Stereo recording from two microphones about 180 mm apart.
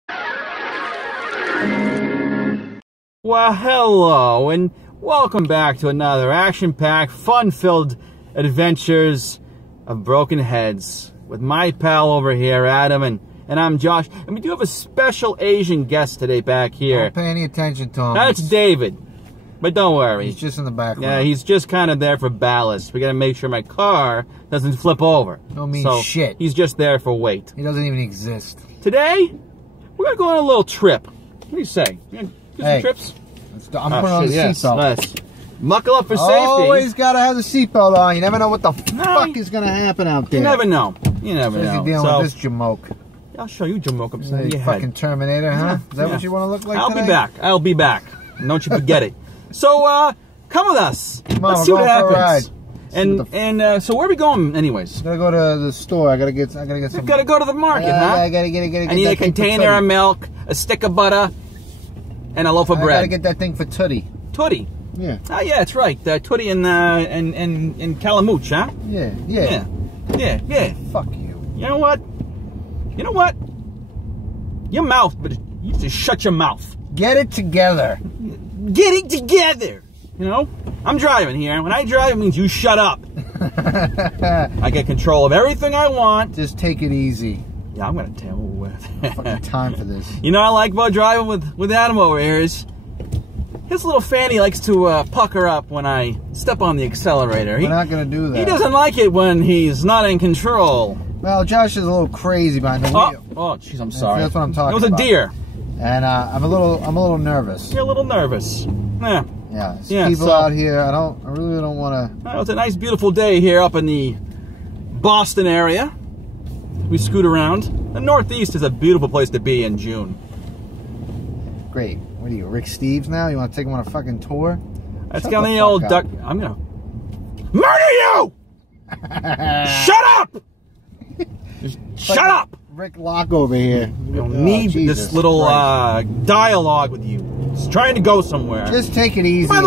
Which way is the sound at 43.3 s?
15° right (ahead or behind).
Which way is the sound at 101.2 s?
15° left (ahead or behind).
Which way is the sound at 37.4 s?
40° left (ahead or behind).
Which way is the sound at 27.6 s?
10° left (ahead or behind).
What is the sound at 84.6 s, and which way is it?
Speech, 15° right (ahead or behind).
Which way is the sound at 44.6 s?
15° left (ahead or behind).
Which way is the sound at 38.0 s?
20° left (ahead or behind).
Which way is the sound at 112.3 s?
15° right (ahead or behind).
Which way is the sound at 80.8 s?
15° right (ahead or behind).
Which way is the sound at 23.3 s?
15° right (ahead or behind).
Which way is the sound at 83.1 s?
10° left (ahead or behind).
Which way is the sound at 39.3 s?
40° left (ahead or behind).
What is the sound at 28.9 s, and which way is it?
Speech, 15° right (ahead or behind).